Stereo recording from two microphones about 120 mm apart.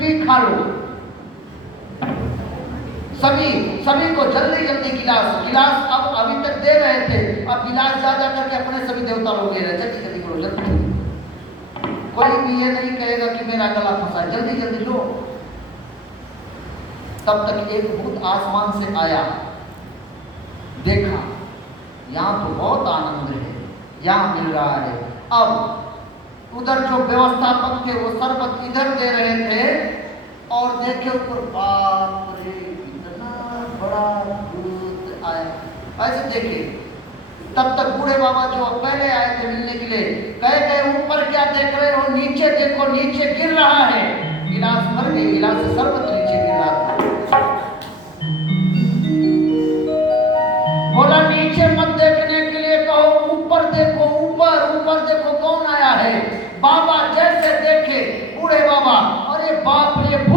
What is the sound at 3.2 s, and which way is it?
A woman's voice, 45° left (ahead or behind).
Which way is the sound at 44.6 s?
45° left (ahead or behind).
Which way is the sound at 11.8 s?
45° left (ahead or behind).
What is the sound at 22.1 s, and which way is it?
A woman's voice, 45° left (ahead or behind).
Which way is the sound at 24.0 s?
45° left (ahead or behind).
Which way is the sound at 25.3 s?
45° left (ahead or behind).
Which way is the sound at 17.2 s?
45° left (ahead or behind).